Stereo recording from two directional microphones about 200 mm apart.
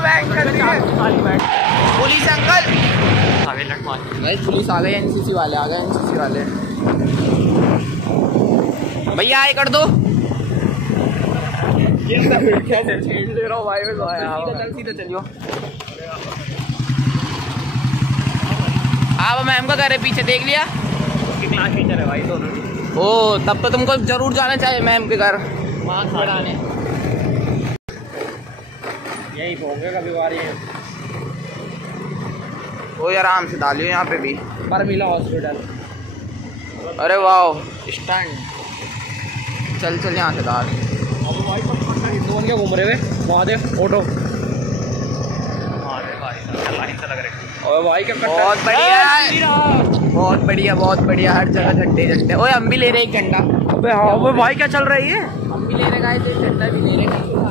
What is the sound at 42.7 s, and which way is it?
Speech, 60° right (ahead or behind).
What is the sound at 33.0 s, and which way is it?
Speech, 15° right (ahead or behind).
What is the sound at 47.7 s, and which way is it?
Speech, 60° right (ahead or behind).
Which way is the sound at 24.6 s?
25° right (ahead or behind).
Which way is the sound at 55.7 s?
20° right (ahead or behind).